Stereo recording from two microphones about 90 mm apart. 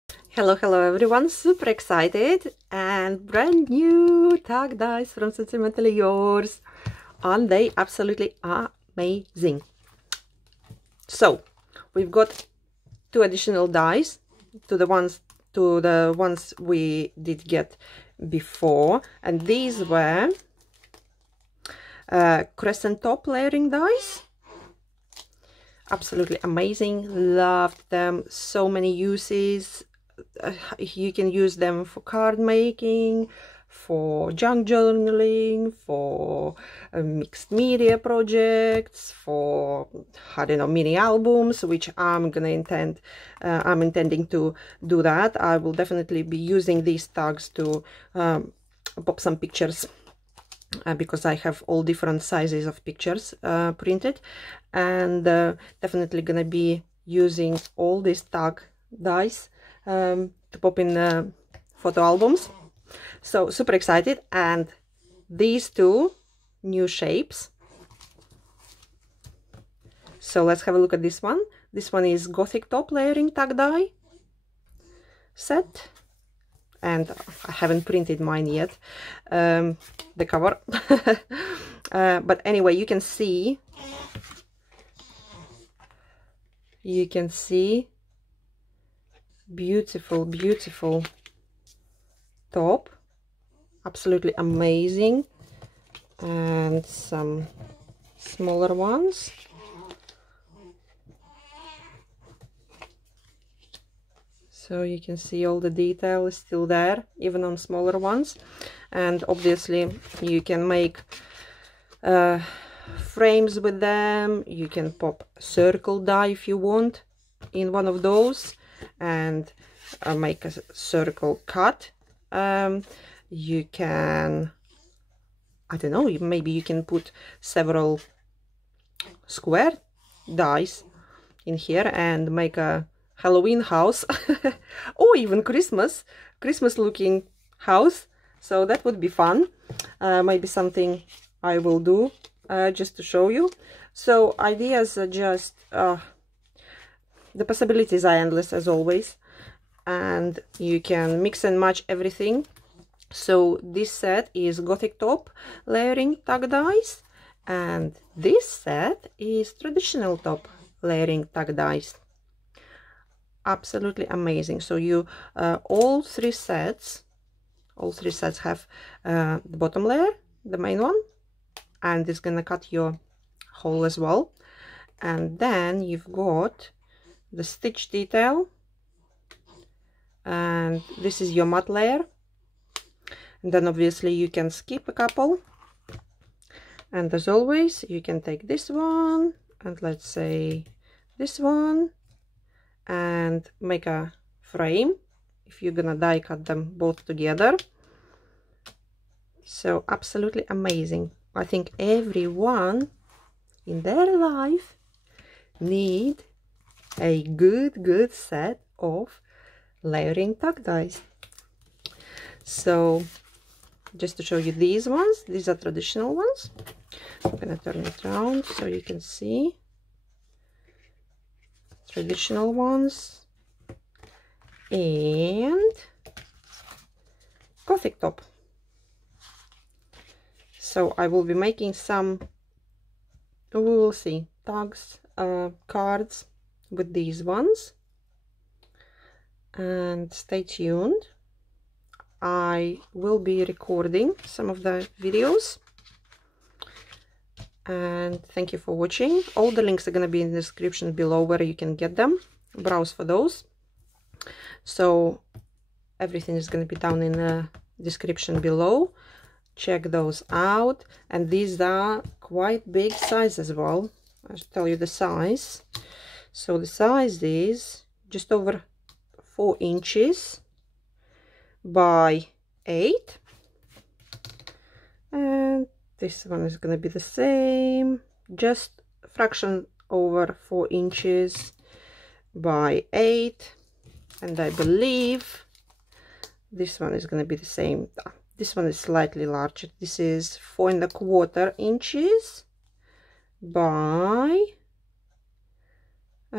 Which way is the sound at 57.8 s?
25° right (ahead or behind).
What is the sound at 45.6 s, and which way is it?
Speech, 5° right (ahead or behind).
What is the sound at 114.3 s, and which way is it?
Speech, 25° right (ahead or behind).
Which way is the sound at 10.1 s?
10° right (ahead or behind).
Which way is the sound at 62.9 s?
25° right (ahead or behind).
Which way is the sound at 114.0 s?
10° right (ahead or behind).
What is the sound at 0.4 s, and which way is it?
Speech, 5° right (ahead or behind).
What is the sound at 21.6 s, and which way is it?
Speech, centre (ahead or behind).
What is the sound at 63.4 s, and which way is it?
Speech, 5° right (ahead or behind).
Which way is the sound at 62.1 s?
5° right (ahead or behind).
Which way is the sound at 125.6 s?
10° right (ahead or behind).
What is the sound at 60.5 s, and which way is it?
Speech, 10° right (ahead or behind).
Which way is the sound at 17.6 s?
15° left (ahead or behind).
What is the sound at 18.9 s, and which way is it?
Speech, 5° left (ahead or behind).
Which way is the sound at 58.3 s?
5° right (ahead or behind).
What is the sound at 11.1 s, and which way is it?
Speech, centre (ahead or behind).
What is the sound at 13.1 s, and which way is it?
Speech, 15° left (ahead or behind).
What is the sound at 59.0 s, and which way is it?
A woman's voice, 25° right (ahead or behind).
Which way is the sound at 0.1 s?
10° left (ahead or behind).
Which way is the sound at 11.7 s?
15° right (ahead or behind).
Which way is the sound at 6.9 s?
5° right (ahead or behind).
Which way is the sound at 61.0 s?
10° left (ahead or behind).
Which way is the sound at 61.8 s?
25° left (ahead or behind).